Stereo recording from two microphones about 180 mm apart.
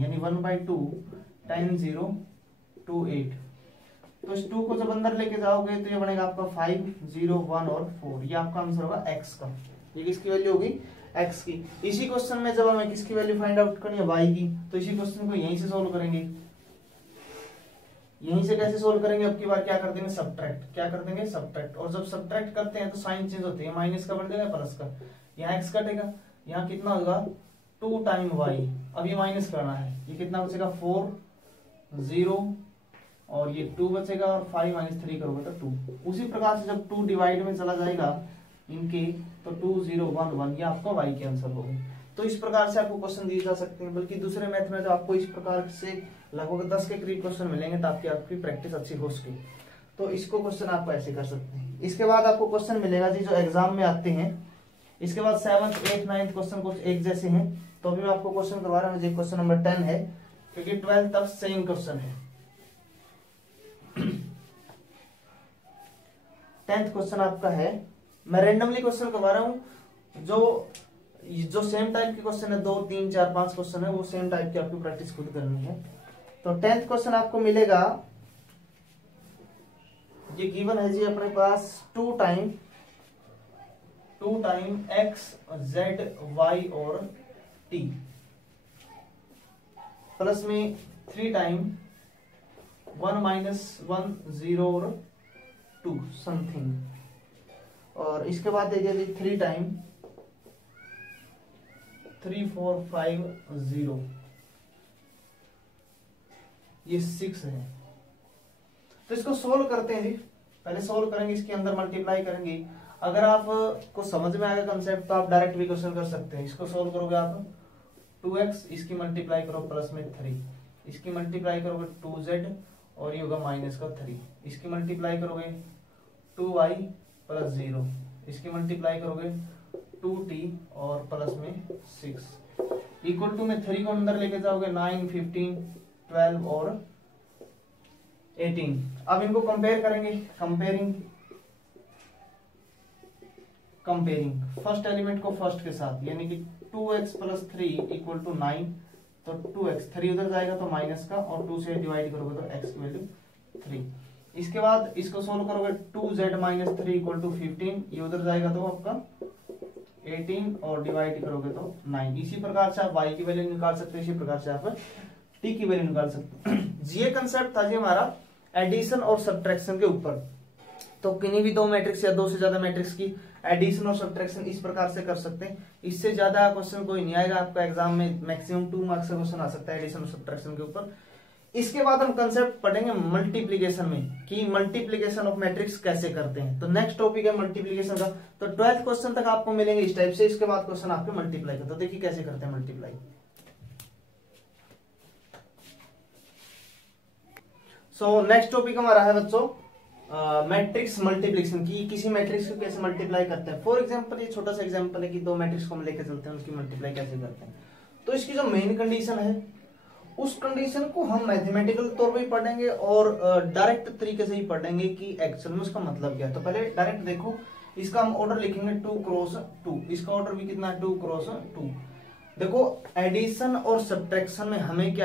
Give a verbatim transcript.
यानी one by two ten zero to eight. तो इस टू को जब अंदर लेके जाओगे तो ये बनेगा आपका फाइव जीरो वन और फोर, ये आपका आंसर होगा एक्स का। ये किसकी वैल्यू होगी? एक्स की। इसी क्वेश्चन में जब हमें किसकी वैल्यू फाइंड आउट करनी है? वाई की। तो इसी क्वेश्चन को यहीं से सोल्व करेंगे। यहीं से कैसे सोल्व करेंगे? अब की बार क्या कर देंगे? सब्ट्रैक्ट। क्या कर देंगे? सब्ट्रैक्ट। और जब सब्ट्रैक्ट करते हैं तो साइन चेंज होती है, माइनस का बन जाएगा प्लस का। यहाँ एक्स कटेगा, यहाँ कितना होगा? To time Y. अब ये माइनस करना है, ये कितना बचेगा? फोर जीरो और ये टू बचेगा और फाइव माइनस थ्री करोगे तो टू। उसी प्रकार से जब टू डिवाइड में चला जाएगा इनके तो टू जीरो वन वन, ये आपका वाई के आंसर होगी। तो इस प्रकार से आपको क्वेश्चन दिए जा सकते हैं। बल्कि दूसरे मैथ में तो आपको इस प्रकार से लगभग दस के करीब क्वेश्चन मिलेंगे ताकि आपकी प्रैक्टिस अच्छी हो सके। तो इसको क्वेश्चन आप ऐसे कर सकते हैं। इसके बाद आपको क्वेश्चन मिलेगा जी जो एग्जाम में आते हैं। इसके बाद सेवंथ एट नाइन्थ क्वेश्चन कुछ एक जैसे हैं। तो अभी मैं आपको क्वेश्चन करवा रहा हूँ, क्वेश्चन नंबर टेन है क्योंकि ट्वेल्थ तक सेम क्वेश्चन है। टेंथ क्वेश्चन आपका है, मैं रेंडमली क्वेश्चन करवा रहा हूँ। जो जो सेम टाइप के क्वेश्चन है, दो तीन चार पांच क्वेश्चन है, वो सेम टाइप की आपको प्रैक्टिस खुद करनी है। तो टेंथ क्वेश्चन आपको मिलेगा, ये गिवन है जी अपने पास to time to time x Z Y और टी प्लस में three time one minus one zero और टू समथिंग। और इसके बाद देखिए जी three time three four five zero, ये सिक्स है। तो इसको सोल्व करते हैं जी। पहले सोल्व करेंगे, इसके अंदर मल्टीप्लाई करेंगे। अगर आपको समझ में आएगा कंसेप्ट तो आप डायरेक्ट भी क्वेश्चन कर सकते हैं। इसको सोल्व करोगे आप टू एक्स, इसकी मल्टीप्लाई करो प्लस में थ्री, इसकी मल्टीप्लाई करोगे टू जेड और ये होगा माइनस का थ्री, इसकी मल्टीप्लाई करोगे टू वाई प्लस जीरो, इसकी मल्टीप्लाई करोगे टू टी और प्लस में सिक्स, इक्वल टू में थ्री को अंदर लेके जाओगे नाइन फिफ्टीन ट्वेल्व और एटीन। अब इनको कंपेयर करेंगे। कंपेयरिंग कंपेयरिंग फर्स्ट एलिमेंट को फर्स्ट के साथ, यानी कि to x plus three equal to nine. तो टू एक्स, थ्री उधर जाएगा तो माइनस का, और टू से डिवाइड करोगे तो एक्स की वैल्यू थ्री। इसके बाद इसको सोल्व करोगे to Z minus three equal to fifteen, ये उधर जाएगा तो आपका एटीन और डिवाइड करोगे तो नाइन। इसी प्रकार से आप y की वैल्यू निकाल सकते हो, इसी प्रकार से आप t की वैल्यू निकाल सकते हो। ये कंसेप्ट था जी हमारा एडिशन और सब्ट्रैक्शन के ऊपर। तो किन्हीं भी दो मैट्रिक्स या दो से ज्यादा मैट्रिक्स की एडिशन और सब्ट्रैक्शन इस प्रकार से कर सकते हैं। इससे ज्यादा क्वेश्चन कोई नहीं आएगा आपका एग्जाम में, मैक्सिमम टू मार्क्स का क्वेश्चन आ सकता है एडिशन और सब्ट्रैक्शन के ऊपर। इसके बाद हम कंसेप्ट पढ़ेंगे मल्टीप्लीकेशन में, कि मल्टीप्लीकेशन ऑफ मैट्रिक्स कैसे करते हैं। तो नेक्स्ट टॉपिक है मल्टीप्लीकेशन का। तो ट्वेल्थ क्वेश्चन तक आपको मिलेंगे इस टाइप से। इसके बाद क्वेश्चन आपके मल्टीप्लाई का। तो देखिए कैसे करते हैं मल्टीप्लाई। सो नेक्स्ट टॉपिक हमारा है बच्चों मैट्रिक्स मल्टीप्लीकेशन, की किसी मैट्रिक्स को कैसे मल्टीप्लाई करते हैं। फॉर एग्जाम्पल ये छोटा सा एग्जाम्पल है कि दो मैट्रिक्स को हम लेकर चलते हैं, उसकी मल्टीप्लाई कैसे करते हैं। तो इसकी जो मेन कंडीशन है उस कंडीशन को हम मैथमेटिकल तौर पे पढ़ेंगे और डायरेक्ट तरीके से ही पढ़ेंगे कि एक्चुअल में उसका मतलब क्या है। तो पहले डायरेक्ट देखो, इसका हम ऑर्डर लिखेंगे टू क्रॉस टू, इसका ऑर्डर भी कितना है टू क्रॉस टू। देखो एडिशन और सब्ट्रैक्शन में हमें क्या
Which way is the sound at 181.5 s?
10° left (ahead or behind).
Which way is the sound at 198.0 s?
10° left (ahead or behind).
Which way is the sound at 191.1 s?
15° left (ahead or behind).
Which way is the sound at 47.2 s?
10° left (ahead or behind).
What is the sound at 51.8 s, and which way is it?
Speech, 10° left (ahead or behind).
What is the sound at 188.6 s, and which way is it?
Speech, 15° left (ahead or behind).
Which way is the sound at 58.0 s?
15° left (ahead or behind).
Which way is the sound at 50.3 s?
10° left (ahead or behind).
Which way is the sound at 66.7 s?
Centre (ahead or behind).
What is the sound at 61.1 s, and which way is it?
Speech, 5° left (ahead or behind).